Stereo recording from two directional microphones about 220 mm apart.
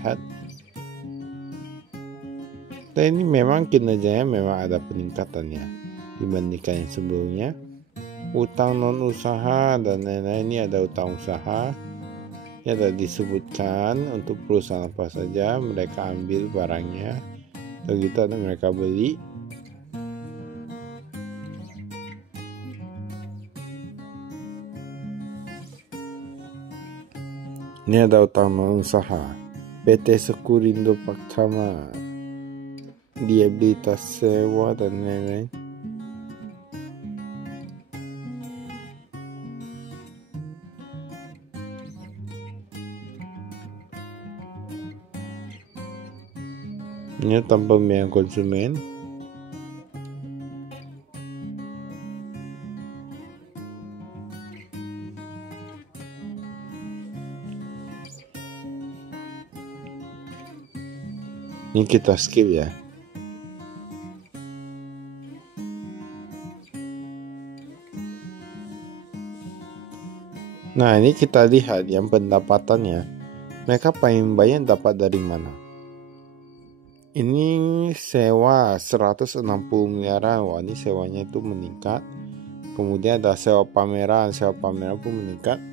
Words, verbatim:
hat. Dan ini memang kinerjanya memang ada peningkatannya dibandingkan yang sebelumnya. Utang non usaha dan lain-lain, ini ada utang usaha. Ini ada disebutkan untuk perusahaan apa saja mereka ambil barangnya, begitu ada mereka beli. Ini ada utang non usaha. P T Sekurindo Paksama, dia beli tas sewa dan lain-lain. Ini tanpa pembiayaan konsumen. Ini kita skip ya. Nah, ini kita lihat yang pendapatannya. Mereka paling banyak dapat dari mana? Ini sewa seratus enam puluh miliaran. Wah, ini sewanya itu meningkat. Kemudian ada sewa pameran. Sewa pameran pun meningkat.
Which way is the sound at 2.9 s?
35° right (ahead or behind).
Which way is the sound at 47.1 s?
35° right (ahead or behind).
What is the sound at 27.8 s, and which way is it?
Speech, 40° right (ahead or behind).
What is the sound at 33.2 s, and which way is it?
Speech, 35° right (ahead or behind).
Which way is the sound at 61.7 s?
35° right (ahead or behind).